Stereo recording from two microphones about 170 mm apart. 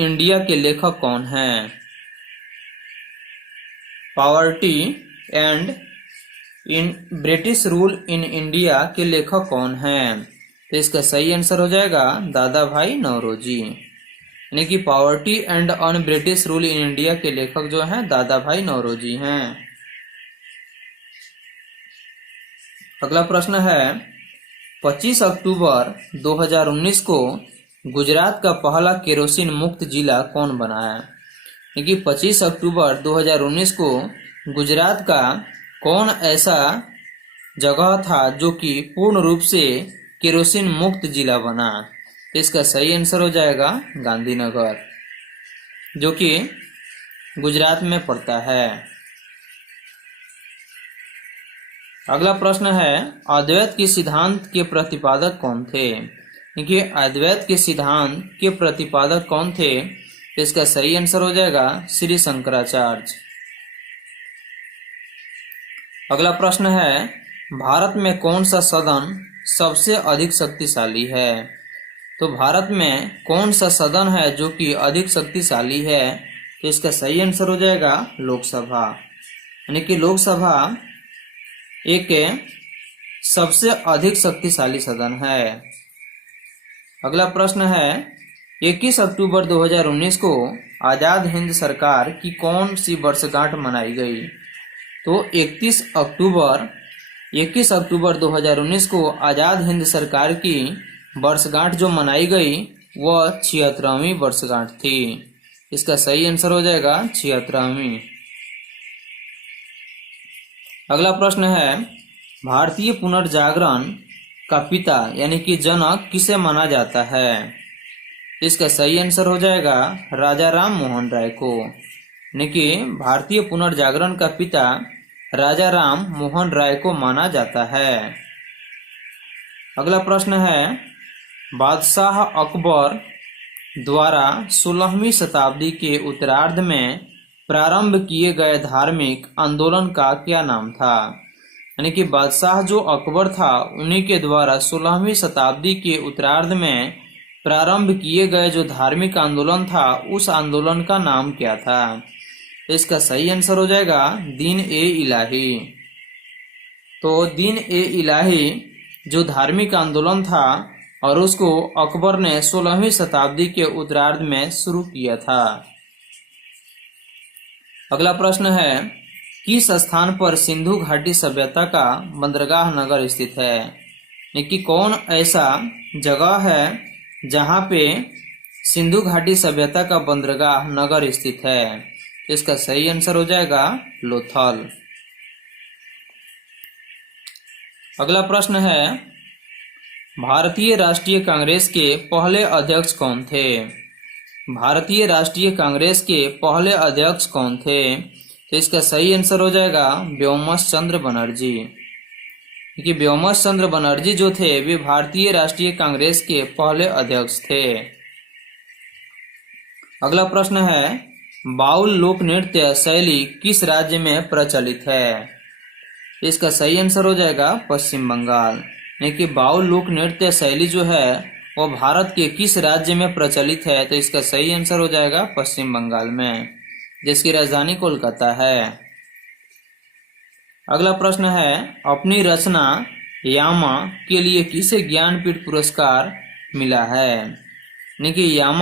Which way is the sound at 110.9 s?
30° right (ahead or behind).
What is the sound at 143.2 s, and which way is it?
Speech, 30° right (ahead or behind).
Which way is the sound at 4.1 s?
25° right (ahead or behind).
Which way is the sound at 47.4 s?
35° right (ahead or behind).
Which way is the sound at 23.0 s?
30° right (ahead or behind).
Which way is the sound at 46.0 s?
35° right (ahead or behind).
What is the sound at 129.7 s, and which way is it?
Speech, 30° right (ahead or behind).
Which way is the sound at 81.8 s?
35° right (ahead or behind).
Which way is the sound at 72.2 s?
35° right (ahead or behind).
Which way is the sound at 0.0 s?
30° right (ahead or behind).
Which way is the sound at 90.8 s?
20° right (ahead or behind).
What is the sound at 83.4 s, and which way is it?
Speech, 35° right (ahead or behind).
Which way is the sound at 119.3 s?
35° right (ahead or behind).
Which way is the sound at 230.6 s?
30° right (ahead or behind).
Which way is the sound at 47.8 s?
35° right (ahead or behind).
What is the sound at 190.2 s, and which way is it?
Speech, 35° right (ahead or behind).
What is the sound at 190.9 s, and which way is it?
Speech, 35° right (ahead or behind).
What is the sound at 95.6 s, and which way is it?
Speech, 35° right (ahead or behind).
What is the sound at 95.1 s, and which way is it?
Speech, 35° right (ahead or behind).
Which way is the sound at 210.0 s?
35° right (ahead or behind).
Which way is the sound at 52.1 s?
35° right (ahead or behind).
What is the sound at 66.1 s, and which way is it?
Speech, 30° right (ahead or behind).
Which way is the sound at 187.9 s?
35° right (ahead or behind).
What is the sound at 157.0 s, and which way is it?
Speech, 20° right (ahead or behind).